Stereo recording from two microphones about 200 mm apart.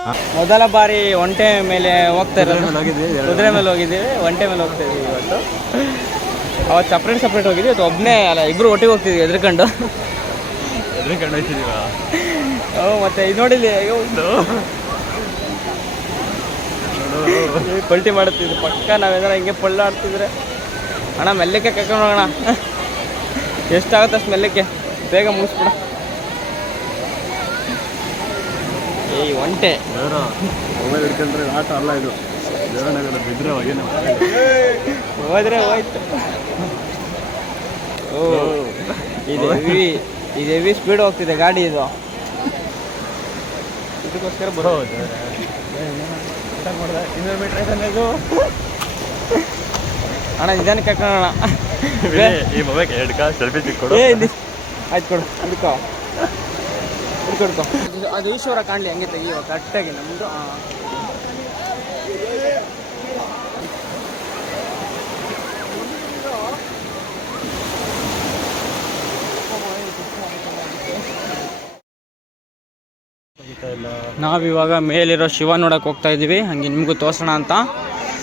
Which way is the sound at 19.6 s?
10° right (ahead or behind).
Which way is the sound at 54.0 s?
15° right (ahead or behind).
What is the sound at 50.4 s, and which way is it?
Speech, 10° right (ahead or behind).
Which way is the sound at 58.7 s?
15° right (ahead or behind).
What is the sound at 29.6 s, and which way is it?
Speech, 5° right (ahead or behind).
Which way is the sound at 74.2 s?
20° right (ahead or behind).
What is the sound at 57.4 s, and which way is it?
Speech, 15° right (ahead or behind).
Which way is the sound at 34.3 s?
50° left (ahead or behind).